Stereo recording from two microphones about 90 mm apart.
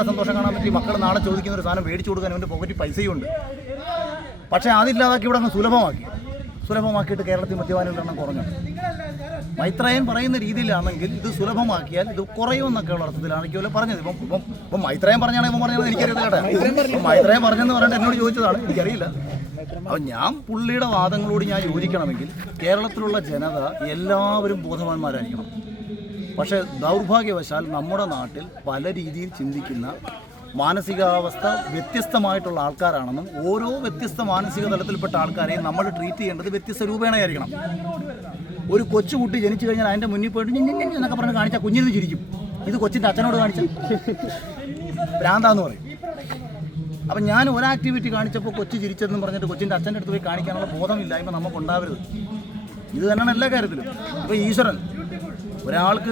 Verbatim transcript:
സന്തോഷം കാണാൻ പറ്റി. മക്കൾ നാളെ ചോദിക്കുന്ന ഒരു സാധനം മേടിച്ചു കൊടുക്കാൻ അവൻ്റെ പോക്കറ്റിൽ പൈസയുണ്ട്. പക്ഷേ അതില്ലാതാക്കി ഇവിടെ അങ്ങ് സുലഭമാക്കി സുലഭമാക്കിയിട്ട് കേരളത്തിൽ മദ്യപാനികളുടെ എണ്ണം കുറഞ്ഞു. മൈത്രേയൻ പറയുന്ന രീതിയിലാണെങ്കിൽ ഇത് സുലഭമാക്കിയാൽ ഇത് കുറയുമെന്നൊക്കെയുള്ള അർത്ഥത്തിലാണെങ്കിലോ പറഞ്ഞത്. ഇപ്പം ഇപ്പം ഇപ്പം മൈത്രേയൻ പറഞ്ഞാണ് ഇപ്പം പറഞ്ഞത് എനിക്കറിയില്ല കേട്ടോ. മൈത്രേയൻ പറഞ്ഞെന്ന് പറഞ്ഞിട്ട് എന്നോട് ചോദിച്ചതാണ്, എനിക്കറിയില്ല. അപ്പം ഞാൻ പുള്ളിയുടെ വാദങ്ങളോട് ഞാൻ യോജിക്കണമെങ്കിൽ കേരളത്തിലുള്ള ജനത എല്ലാവരും ബോധവാന്മാരായിരിക്കണം. പക്ഷേ ദൗർഭാഗ്യവശാൽ നമ്മുടെ നാട്ടിൽ പല രീതിയിൽ ചിന്തിക്കുന്ന മാനസികാവസ്ഥ വ്യത്യസ്തമായിട്ടുള്ള ആൾക്കാരാണെന്നും ഓരോ വ്യത്യസ്ത മാനസിക തലത്തിൽപ്പെട്ട ആൾക്കാരെയും നമ്മൾ ട്രീറ്റ് ചെയ്യേണ്ടത് വ്യത്യസ്ത രൂപേണയായിരിക്കണം. ഒരു കൊച്ചുകുട്ടി ജനിച്ചു കഴിഞ്ഞാൽ അതിൻ്റെ മുന്നിൽ പോയിട്ട് എന്നൊക്കെ പറഞ്ഞ് കാണിച്ചാൽ കുഞ്ഞിന് ചിരിക്കും. ഇത് കൊച്ചിൻ്റെ അച്ഛനോട് കാണിച്ചാൽ ഭ്രാന്താന്ന് പറയും. അപ്പം ഞാൻ ഒരു ആക്ടിവിറ്റി കാണിച്ചപ്പോൾ കൊച്ചു ചിരിച്ചതെന്ന് പറഞ്ഞിട്ട് കൊച്ചിൻ്റെ അച്ഛൻ്റെ അടുത്ത് പോയി കാണിക്കാനുള്ള ബോധമില്ലായ്മ നമുക്കുണ്ടാവരുത്. ഇത് തന്നെയാണ് എല്ലാ കാര്യത്തിലും. ഇപ്പോൾ ഈശ്വരൻ ഒരാൾക്ക്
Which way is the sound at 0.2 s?
25° left (ahead or behind).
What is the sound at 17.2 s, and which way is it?
A man's voice, 30° left (ahead or behind).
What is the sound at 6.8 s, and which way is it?
A man's voice, 35° left (ahead or behind).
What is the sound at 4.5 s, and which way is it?
A man's voice, 30° left (ahead or behind).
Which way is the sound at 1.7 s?
30° left (ahead or behind).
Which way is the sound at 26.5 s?
30° left (ahead or behind).